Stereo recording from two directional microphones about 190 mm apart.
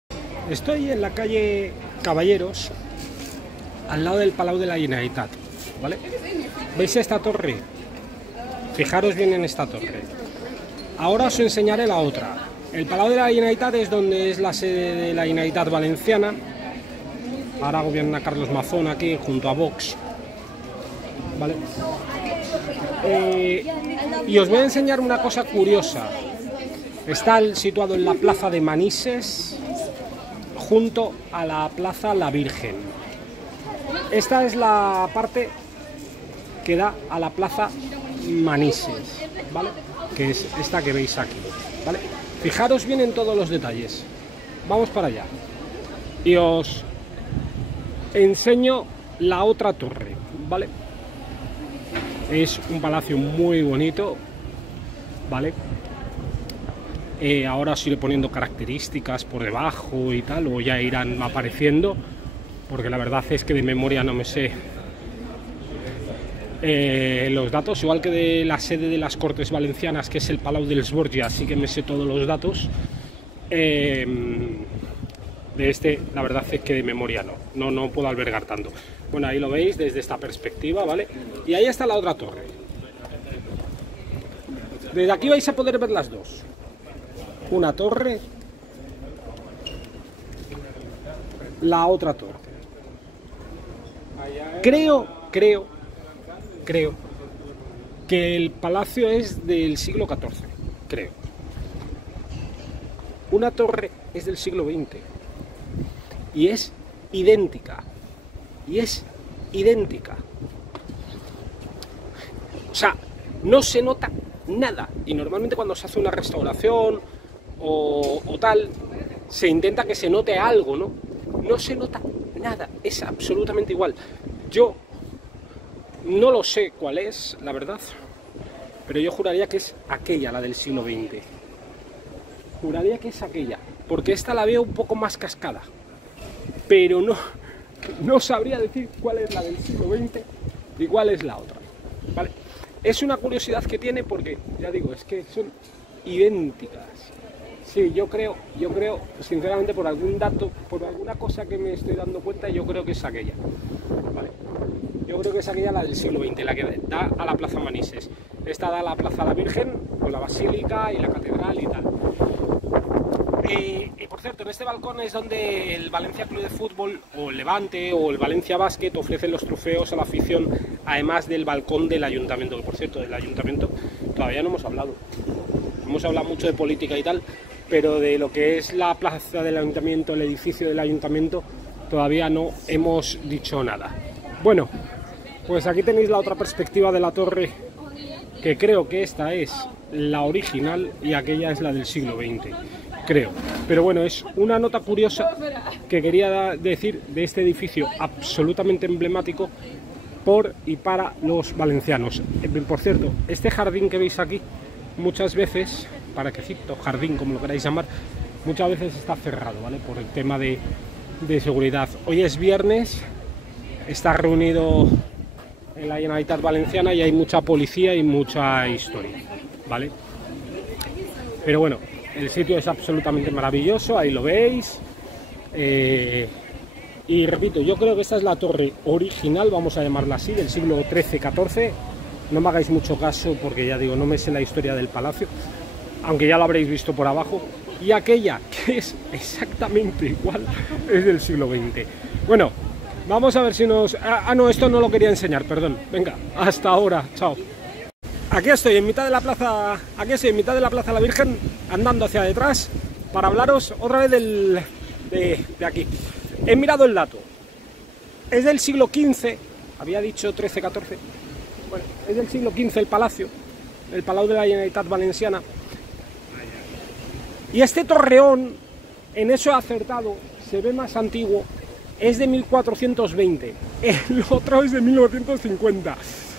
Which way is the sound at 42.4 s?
5° right (ahead or behind).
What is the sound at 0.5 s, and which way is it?
A man's voice, centre (ahead or behind).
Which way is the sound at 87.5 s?
20° right (ahead or behind).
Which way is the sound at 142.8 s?
5° right (ahead or behind).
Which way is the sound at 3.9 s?
5° right (ahead or behind).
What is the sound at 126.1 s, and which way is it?
Speech, 5° left (ahead or behind).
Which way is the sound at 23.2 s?
5° left (ahead or behind).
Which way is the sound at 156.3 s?
Centre (ahead or behind).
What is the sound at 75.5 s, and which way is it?
Speech, 5° left (ahead or behind).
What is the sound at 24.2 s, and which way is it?
A man's voice, 5° right (ahead or behind).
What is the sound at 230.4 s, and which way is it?
Speech, 20° left (ahead or behind).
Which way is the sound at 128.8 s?
Centre (ahead or behind).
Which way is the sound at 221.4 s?
10° left (ahead or behind).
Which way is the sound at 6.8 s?
5° right (ahead or behind).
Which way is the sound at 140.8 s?
5° left (ahead or behind).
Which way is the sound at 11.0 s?
Centre (ahead or behind).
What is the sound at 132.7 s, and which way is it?
Speech, centre (ahead or behind).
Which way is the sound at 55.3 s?
5° left (ahead or behind).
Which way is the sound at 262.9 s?
5° right (ahead or behind).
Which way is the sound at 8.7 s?
5° right (ahead or behind).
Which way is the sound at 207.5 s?
Centre (ahead or behind).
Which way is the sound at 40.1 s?
10° right (ahead or behind).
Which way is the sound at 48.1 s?
10° left (ahead or behind).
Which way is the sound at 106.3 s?
5° left (ahead or behind).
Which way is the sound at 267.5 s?
5° right (ahead or behind).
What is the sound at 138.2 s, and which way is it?
Speech, centre (ahead or behind).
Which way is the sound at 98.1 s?
Centre (ahead or behind).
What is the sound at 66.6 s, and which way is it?
Speech, 5° left (ahead or behind).